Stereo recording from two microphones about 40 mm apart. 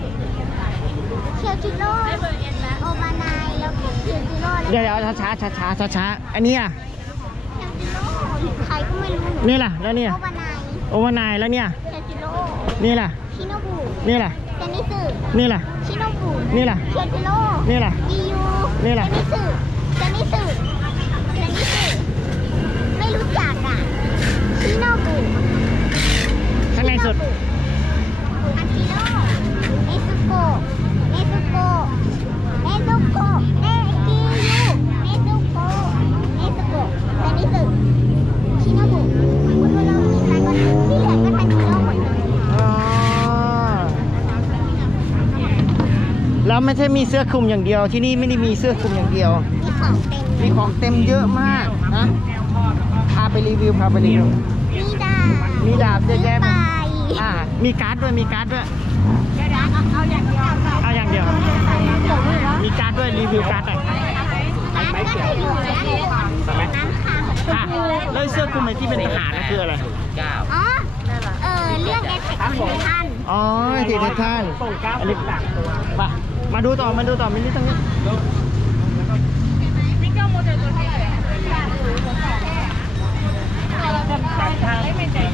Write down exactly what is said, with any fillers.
เคียวจิโร่โอมานายแล้วก็เคียวจิโร่เดี๋ยวเดี๋ยวช้าช้าช้าช้าช้าอันนี้อ่ะเคียวจิโร่ใครก็ไม่รู้นี่ล่ะแล้วเนี่ยโอมานายโอมานายแล้วเนี่ยเคียวจิโร่นี่ล่ะชิโนบุนี่ล่ะเซนิสึนี่ล่ะชิโนบุนี่ล่ะเคียวจิโร่นี่ล่ะกิยูนี่ล่ะเซนิสึเซนิสึเซนิสึไม่รู้จักอ่ะชิโนบุข้างในสุดอากิโร่เนซุโกะเนซุโกะเนซุโกะเนกิยูเนซุโกะเนซุโกะเซนิสึชิโนบุคุณผู้ชมที่เหลือก็ทันจิโร่หมดเลยอ๋อแล้วไม่ใช่มีเสื้อคลุมอย่างเดียวที่นี่ไม่ได้มีเสื้อคลุมอย่างเดียวมีของเต็มมีของเต็มเยอะมากนะพาไปรีวิวพาไปรีวิวมีดาบมีดาบเยอะแยะมากอ่ามีการ์ดด้วยมีการ์ดด้วยเอาอย่างเดียวเอาอย่างเดียวมีการ์ดด้วยรีวิวการ์ดหน่อยการ์ดก็จะอยู่แล้วค่ะแล้วเสื้อคลุมที่เป็นทหารนั่นคืออะไรอ๋อเออเรื่องแอทแทคของท่านอ๋อที่ท่านอันนี้มามาดูต่อมาดูต่อมินิตรงนี้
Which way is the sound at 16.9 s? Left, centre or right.
Right.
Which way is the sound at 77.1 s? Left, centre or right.
Right.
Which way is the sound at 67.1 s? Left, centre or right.
Right.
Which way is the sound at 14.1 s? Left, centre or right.
Right.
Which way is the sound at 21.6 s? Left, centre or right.
Right.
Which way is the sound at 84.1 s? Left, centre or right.
Right.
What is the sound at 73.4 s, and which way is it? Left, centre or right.
Speech, right.